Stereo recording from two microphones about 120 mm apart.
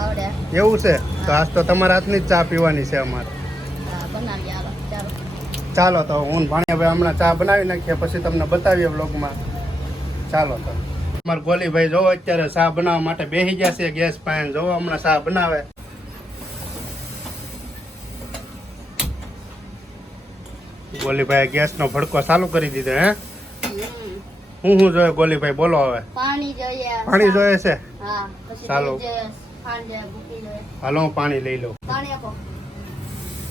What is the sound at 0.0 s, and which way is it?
Speech, 30° right (ahead or behind).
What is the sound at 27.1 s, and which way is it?
Speech, 20° right (ahead or behind).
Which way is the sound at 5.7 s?
25° right (ahead or behind).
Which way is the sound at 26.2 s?
30° right (ahead or behind).